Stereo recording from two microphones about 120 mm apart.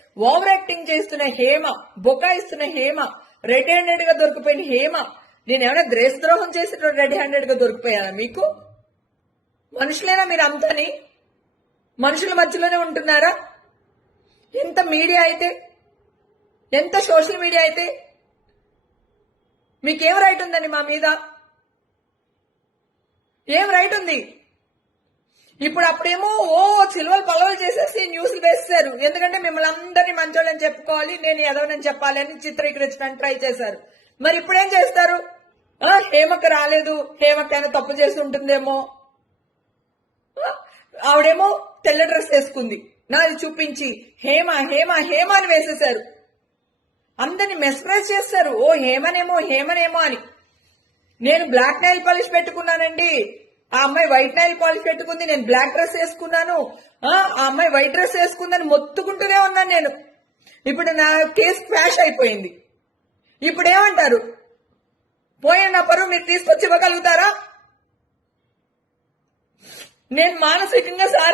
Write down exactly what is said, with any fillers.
Over acting చేస్తున్న Hema, బొకాయిస్తున్న Hema, red handed గా దొరికిపోయిన హేమ, నేనేమైనా దేశద్రోహం చేసిన రెడ్ హ్యాండెడ్ గా దొరికిపోయానా? మీకు మనుషులేనా మీరు అంతాని? మనుషుల మధ్యలోనే ఉంటున్నారా? ఎంత మీడియా అయితే, ఎంత సోషల్ మీడియా అయితే మీకేం రైట్ ఉందండి మా మీద? ఏం రైట్ ఉంది? ఇప్పుడు అప్పుడేమో ఓ చిలువలు పలవలు చేసేసి న్యూస్లు వేస్తారు, ఎందుకంటే మిమ్మల్ని అందరినీ మంచోళ్ళని చెప్పుకోవాలి, నేను ఎదవనని చెప్పాలి అని చిత్రీకరించడానికి ట్రై చేశారు. మరి ఇప్పుడేం చేస్తారు? హేమకు రాలేదు, హేమకైనా తప్పు చేసి ఉంటుందేమో, ఆవిడేమో తెల్ల డ్రెస్ వేసుకుంది, నాది చూపించి హేమ హేమ హేమ అని వేసేశారు. అందరిని మెస్ప్రైజ్ చేస్తారు, ఓ హేమనేమో హేమనేమో అని. నేను బ్లాక్ నైల్ పాలిష్ పెట్టుకున్నానండి, ఆ అమ్మాయి వైట్ నైల్ పాలిష్ పెట్టుకుంది, నేను బ్లాక్ డ్రెస్ వేసుకున్నాను, ఆ అమ్మాయి వైట్ డ్రెస్ వేసుకుందని మొత్తుకుంటూనే ఉన్నాను నేను. ఇప్పుడు నా కేసు క్వాష్ అయిపోయింది. ఇప్పుడు ఏమంటారు? పోయిన నా పరువు మీరు తీసుకొచ్చి ఇవ్వగలుగుతారా? నేను మానసికంగా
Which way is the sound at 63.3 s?
25° left (ahead or behind).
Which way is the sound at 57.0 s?
65° right (ahead or behind).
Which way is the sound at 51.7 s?
25° left (ahead or behind).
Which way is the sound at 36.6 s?
70° right (ahead or behind).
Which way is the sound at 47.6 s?
25° left (ahead or behind).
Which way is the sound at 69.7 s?
20° left (ahead or behind).